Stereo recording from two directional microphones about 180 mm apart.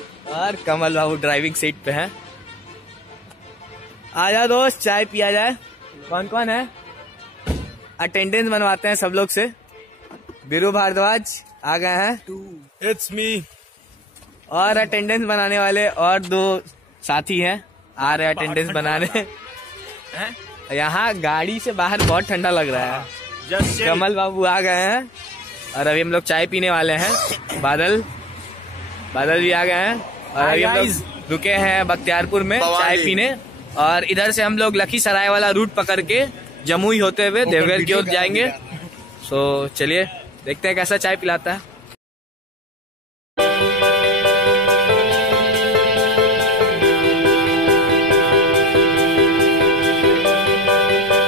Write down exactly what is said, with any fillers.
और कमल बाबू driving seat पे हैं। आजा दोस्त चाय पिया जाए। कौन कौन है? अटेंडेंस बनवाते हैं सब लोग से। बीरू भारद्वाज आ गए हैं। It's me. और अटेंडेंस बनाने वाले और दो साथी हैं, आ रहे अटेंडेंस बनाने। यहाँ गाड़ी से बाहर बहुत ठंडा लग रहा है। कमल बाबू आ गए हैं और अभी हम लोग चाय पीने वाले हैं। बादल बादल भी आ गए हैं और अभी हम लोग रुके हैं बख्तियारपुर में चाय पीने। और इधर से हम लोग लखीसराय वाला रूट पकड़ के जमुई होते हुए देवघर की ओर जाएंगे। सो चलिए देखते हैं कैसा चाय पिलाता है।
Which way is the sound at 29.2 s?
5° left (ahead or behind).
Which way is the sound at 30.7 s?
20° right (ahead or behind).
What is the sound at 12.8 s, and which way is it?
A man's voice, 45° right (ahead or behind).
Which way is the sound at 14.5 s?
10° left (ahead or behind).